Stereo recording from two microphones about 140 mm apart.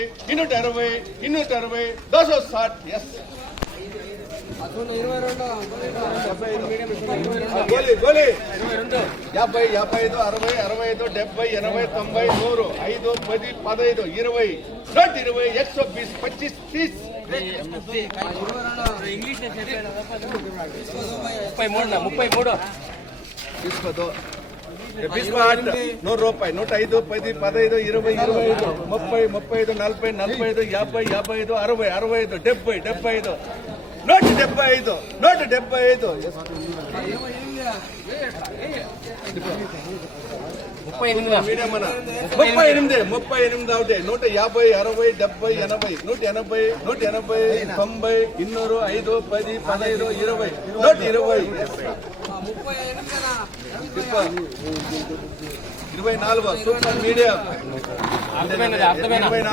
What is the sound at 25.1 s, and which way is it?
A man's voice, 15° left (ahead or behind).